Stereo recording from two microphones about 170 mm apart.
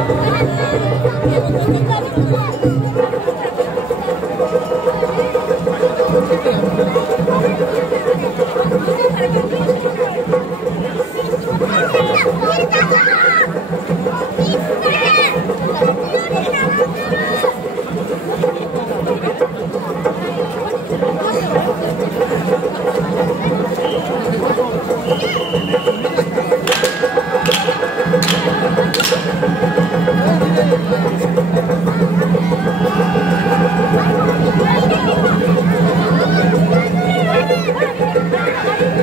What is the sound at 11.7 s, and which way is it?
Children playing, 50° left (ahead or behind).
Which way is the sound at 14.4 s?
55° left (ahead or behind).